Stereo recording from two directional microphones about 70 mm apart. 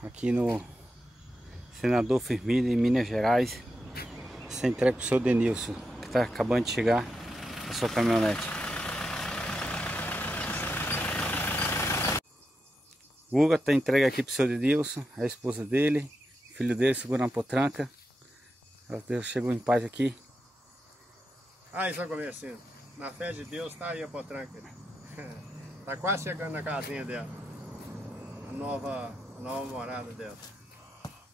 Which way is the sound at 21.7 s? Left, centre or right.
Right.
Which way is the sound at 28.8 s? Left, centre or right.
Centre.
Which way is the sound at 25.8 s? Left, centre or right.
Right.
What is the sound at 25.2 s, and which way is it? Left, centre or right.
Speech, right.